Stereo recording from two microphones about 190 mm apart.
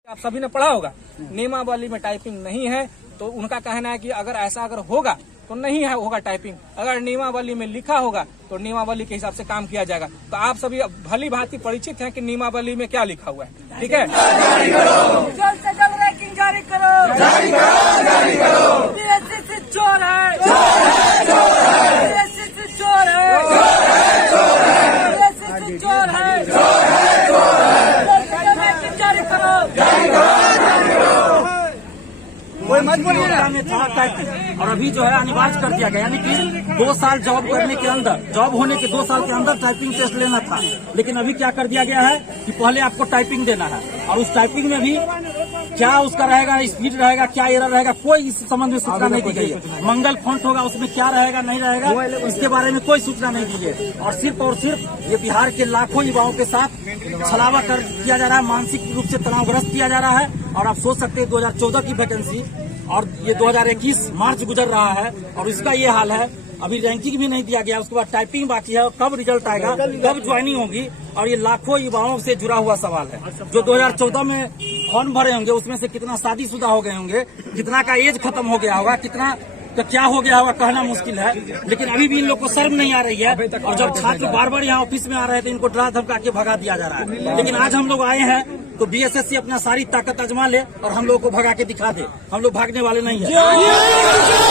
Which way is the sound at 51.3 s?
10° right (ahead or behind).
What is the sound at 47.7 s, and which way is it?
Speech, 15° right (ahead or behind).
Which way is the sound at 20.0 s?
10° right (ahead or behind).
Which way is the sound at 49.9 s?
30° right (ahead or behind).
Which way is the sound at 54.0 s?
10° right (ahead or behind).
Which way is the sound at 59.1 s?
40° right (ahead or behind).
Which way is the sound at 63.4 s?
40° right (ahead or behind).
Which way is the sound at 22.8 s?
20° right (ahead or behind).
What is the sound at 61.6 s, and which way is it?
Speech, 30° right (ahead or behind).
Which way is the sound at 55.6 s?
20° right (ahead or behind).